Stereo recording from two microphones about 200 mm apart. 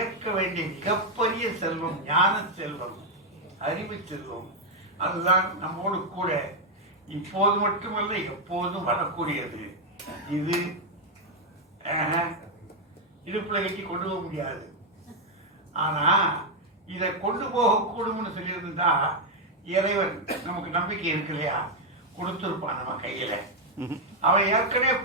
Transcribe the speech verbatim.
கேட்க வேண்டிய மிகப்பெரிய செல்வம் ஞான செல்வம், அறிவு செல்வம். அதுதான் நம்மோடு கூட இப்போது மட்டுமல்ல எப்போதும் வரக்கூடியது. இது இடுப்புல கட்டி கொண்டு போக முடியாது. ஆனா இதை கொண்டு போகக்கூடும்னு சொல்லியிருந்தா இறைவன் நமக்கு நம்பிக்கை இருக்கு இல்லையா, கொடுத்துருப்பான் நம்ம கையில. அவன் ஏற்கனவே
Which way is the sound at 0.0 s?
30° right (ahead or behind).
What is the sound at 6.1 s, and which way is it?
Speech, 35° right (ahead or behind).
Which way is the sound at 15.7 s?
35° right (ahead or behind).